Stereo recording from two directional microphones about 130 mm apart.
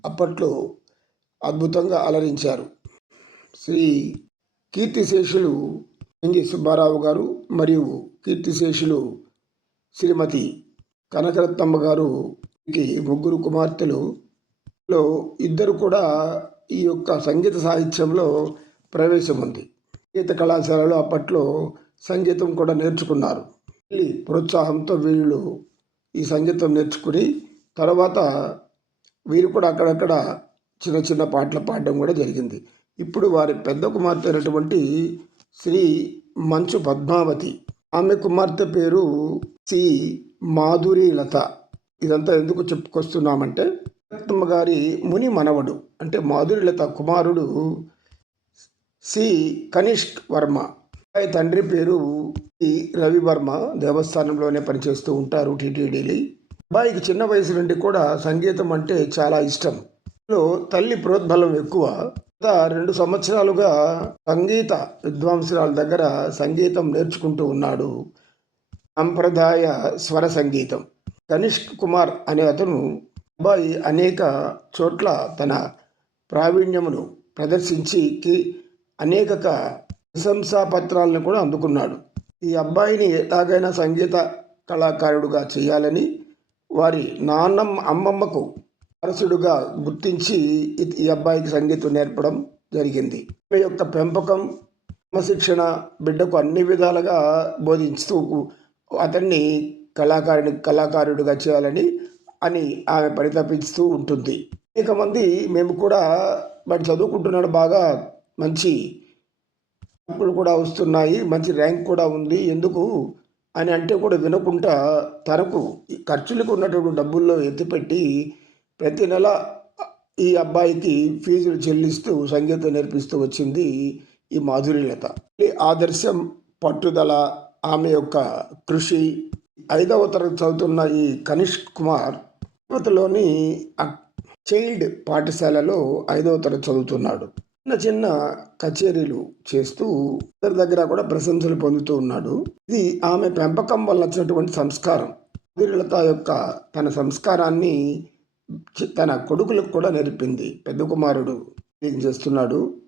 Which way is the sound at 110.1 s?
25° right (ahead or behind).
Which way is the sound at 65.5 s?
25° right (ahead or behind).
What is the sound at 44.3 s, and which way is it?
Speech, 30° right (ahead or behind).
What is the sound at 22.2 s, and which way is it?
Speech, 35° right (ahead or behind).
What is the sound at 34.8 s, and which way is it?
Speech, 30° left (ahead or behind).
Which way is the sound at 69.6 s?
25° right (ahead or behind).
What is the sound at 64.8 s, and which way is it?
Speech, 25° right (ahead or behind).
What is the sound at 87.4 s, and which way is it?
A man's voice, 25° right (ahead or behind).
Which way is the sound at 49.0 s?
30° right (ahead or behind).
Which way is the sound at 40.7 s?
30° left (ahead or behind).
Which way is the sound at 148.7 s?
25° right (ahead or behind).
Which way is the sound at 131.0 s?
25° right (ahead or behind).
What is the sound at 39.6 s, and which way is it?
Speech, 30° left (ahead or behind).